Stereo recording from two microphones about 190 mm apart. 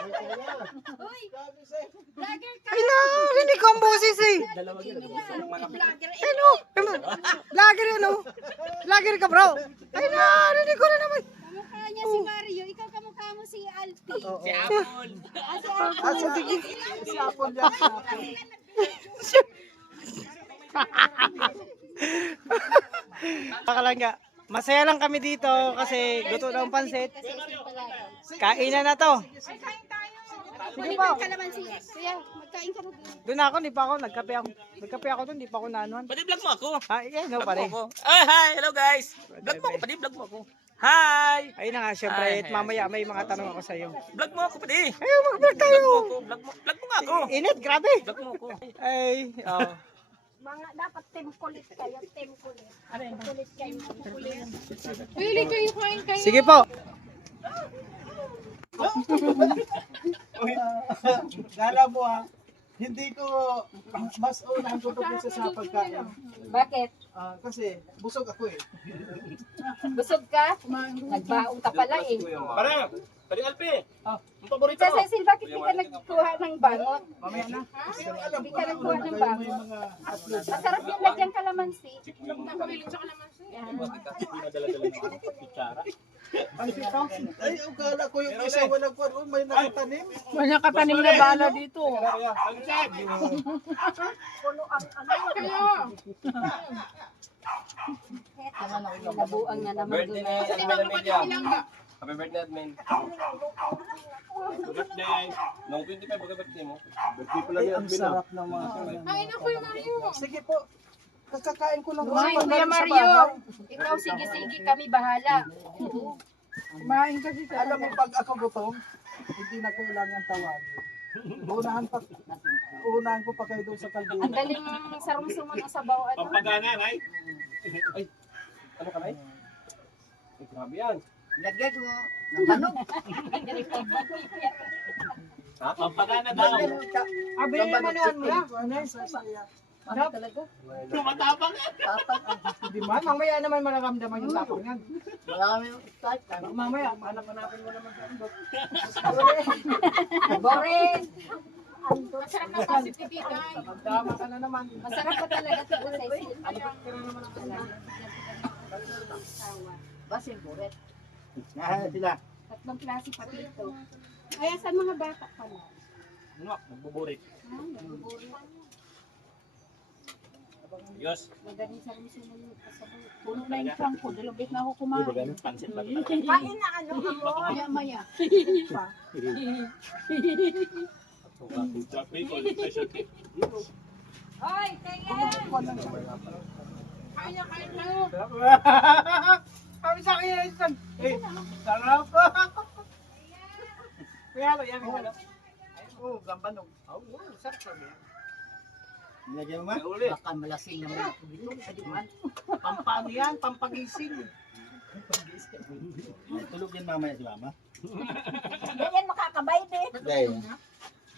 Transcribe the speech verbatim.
Ay na, hindi ko ang boses eh. Ano? Vlogger yun oh. Vlogger ka bro. Ay na, hindi ko na naman. Kamukha niya si Mario, ikaw kamukha mo si Alpi. Si Apol. Ah, si Apol. Si Apol yan. Pakalangga. Masaya lang kami dito kasi gusto na ang pansit. Kainan na to. Ay, kain tayo. Sige po. Kuya, magkain ka na. Doon ako, hindi pa ako. Nagkape ako. Nagkape ako doon, hindi pa ako naanuhan. Pwede vlog mo ako. Hi, yeah, no, pare. Ay, hi, hello guys. Vlog mo ako, pwede vlog mo ako. Hi. Ayun na nga, syempre, hi, mamaya may mga tanong ako sa iyo. Vlog mo ako, pwede. Ay, mag-vlog tayo. Vlog mo, vlog mo, vlog mo nga ako. Init, grabe. Vlog mo ako. Ay, oh. Mga dapat team kulit kayo, team kulit. Kulit kayo, kulit. Pili kayo, kain kayo. Sige po. Gala mo ha, hindi ko mas unahan ko ito sa pagkain. Bakit? Uh, kasi busog ako eh. Busog ka? Nagbaong ka pala eh. Para, pari Alpi. Oh. Ang paborito mo. Sa Cecil, bakit di ka nagkuha ng bangot? Mamaya na. Hindi ka nagkuha ng bangot. Masarap yung lagyang kalamansi. Nakawilin sa kalamansi. Ano ito? Ay, ukala ko yung isa walang kwan. Oh, may nakatanim. May nakatanim na bala dito. Puno ang ano. Nabuang na naman doon. Happy birthday, admin. Happy birthday. Nung twenty-five, baga birthday mo. Birthday pala yung admin. Ang sarap naman. Kain ako yung Mario. Sige po. Kakakain ko lang. Kumain Kuya Mario. Ikaw, sige-sige kami bahala. Kumain kasi sa alam mo pag ako gutom, hindi na kailangan tawagin. Unahan pa, unahan ko pa kayo doon sa kaldero. Ang galing sarong-suman ang sabaw. Pampagana, Nay? Ay, ano ka, Nay? Ay, grabe yan. Lagyan mo. Nabanog. Ha? Pampagana daw. Abi, manuan mo lang. Ano yung sasaya? Marap talaga. Tumatapang yan. Tapang. Hindi man, mamaya naman mararamdaman yung tapang yan. Marami yung start. Mamaya, hanap-hanapin mo naman sa andot. Boring. Masarap na positivity. Magdama ka na naman. Masarap pa talaga ito. Alibot ka na naman ang kanya. Basin, buret. Ah, sila. Tatlong klase pati ito. Kaya sa mga bata pa na? Ano? Nagbuburit. Ah, nagbuburit. Yes. Magaling sa rin sinulit sa puno na yung trangko. Dalawang bit na ako kumain. Pansit ba? Kain na ano ako? Maya-maya. Hoy, tingin! Kain na, kain na. Kami sa akin na isan. Eh, sarap. Kaya ba yan? Oo, gambanog. Oo, sarap kami. Lagyan mo? Baka malasing naman ito dito. Kadiman. Pampano yan, pampagising. Tulog yan mamaya si Mama. Yan yan makakabay din.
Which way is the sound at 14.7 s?
5° left (ahead or behind).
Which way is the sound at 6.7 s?
10° left (ahead or behind).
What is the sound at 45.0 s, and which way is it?
A man's voice, 5° left (ahead or behind).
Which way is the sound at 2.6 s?
5° left (ahead or behind).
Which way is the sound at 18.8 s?
Centre (ahead or behind).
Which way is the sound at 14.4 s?
15° right (ahead or behind).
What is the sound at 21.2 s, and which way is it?
A man's voice, 10° left (ahead or behind).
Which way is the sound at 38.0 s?
20° left (ahead or behind).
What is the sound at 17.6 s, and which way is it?
Speech, 25° left (ahead or behind).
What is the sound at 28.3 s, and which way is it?
A man's voice, 5° right (ahead or behind).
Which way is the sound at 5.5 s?
30° right (ahead or behind).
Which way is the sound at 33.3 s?
Centre (ahead or behind).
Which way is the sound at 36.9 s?
5° right (ahead or behind).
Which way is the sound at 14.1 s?
5° left (ahead or behind).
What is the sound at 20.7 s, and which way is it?
Speech, centre (ahead or behind).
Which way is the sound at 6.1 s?
5° right (ahead or behind).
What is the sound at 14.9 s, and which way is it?
Speech, 15° right (ahead or behind).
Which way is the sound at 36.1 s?
45° left (ahead or behind).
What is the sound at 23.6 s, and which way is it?
A man's voice, 5° right (ahead or behind).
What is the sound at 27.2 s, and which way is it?
Speech, 30° left (ahead or behind).